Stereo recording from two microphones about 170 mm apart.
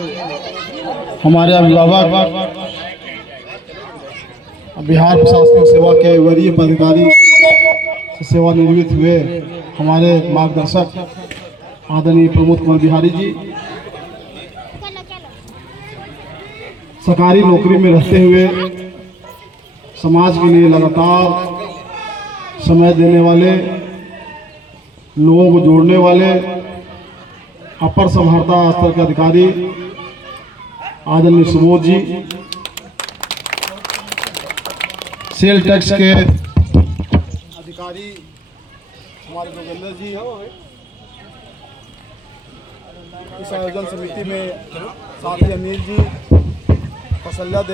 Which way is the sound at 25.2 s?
45° right (ahead or behind).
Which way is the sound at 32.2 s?
50° left (ahead or behind).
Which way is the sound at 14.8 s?
25° left (ahead or behind).